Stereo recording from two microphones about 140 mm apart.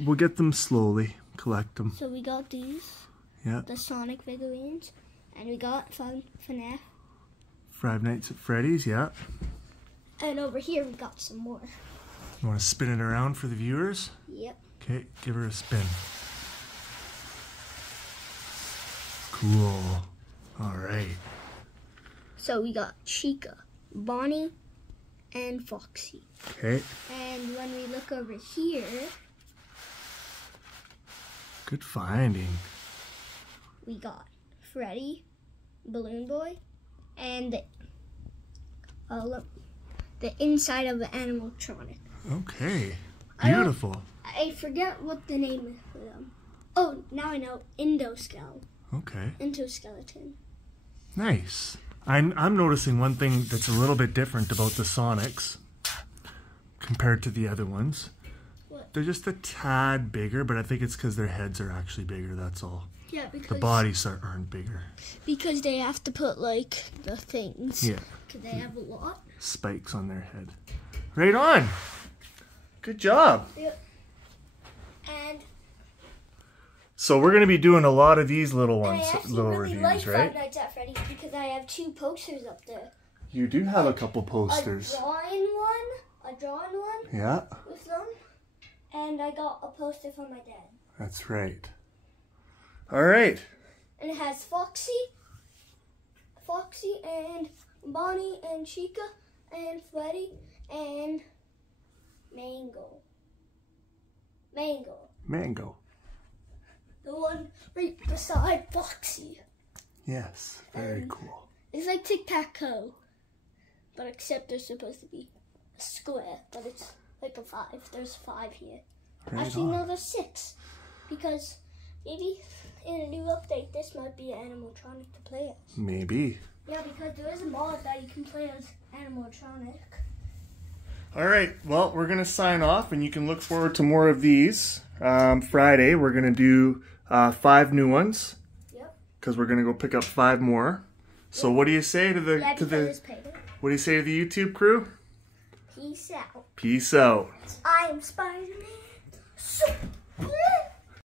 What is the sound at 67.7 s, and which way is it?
Speech, 65° left (ahead or behind).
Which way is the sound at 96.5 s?
10° left (ahead or behind).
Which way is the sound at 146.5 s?
5° right (ahead or behind).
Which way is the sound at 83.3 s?
15° right (ahead or behind).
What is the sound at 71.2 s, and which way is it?
Speech, 5° right (ahead or behind).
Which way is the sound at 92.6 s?
10° right (ahead or behind).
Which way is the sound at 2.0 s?
45° left (ahead or behind).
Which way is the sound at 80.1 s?
90° left.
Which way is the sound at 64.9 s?
50° left (ahead or behind).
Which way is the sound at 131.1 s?
10° right (ahead or behind).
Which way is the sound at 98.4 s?
5° left (ahead or behind).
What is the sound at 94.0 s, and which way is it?
A child's voice, 15° left (ahead or behind).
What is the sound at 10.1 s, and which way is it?
Speech, 10° left (ahead or behind).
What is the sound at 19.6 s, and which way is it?
Speech, centre (ahead or behind).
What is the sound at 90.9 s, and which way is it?
Speech, 20° right (ahead or behind).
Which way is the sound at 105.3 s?
15° right (ahead or behind).